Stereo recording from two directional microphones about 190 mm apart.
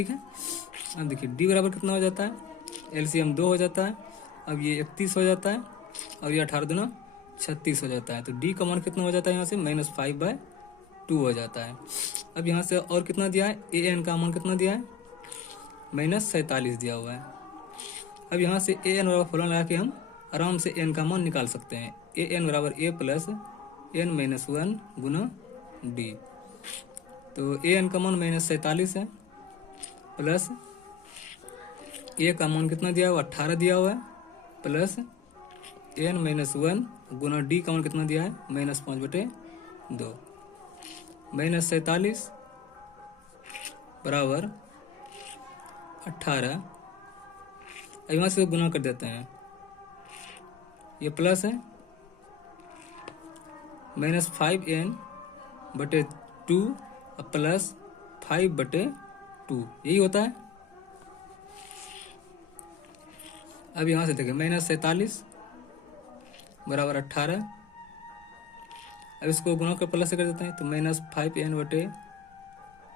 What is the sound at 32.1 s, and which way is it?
A man's voice, 45° left (ahead or behind).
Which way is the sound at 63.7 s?
45° left (ahead or behind).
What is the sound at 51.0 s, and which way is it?
Speech, 40° left (ahead or behind).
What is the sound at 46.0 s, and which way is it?
Speech, 40° left (ahead or behind).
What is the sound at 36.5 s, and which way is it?
Speech, 40° left (ahead or behind).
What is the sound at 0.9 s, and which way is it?
Speech, 45° left (ahead or behind).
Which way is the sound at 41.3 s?
45° left (ahead or behind).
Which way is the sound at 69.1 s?
45° left (ahead or behind).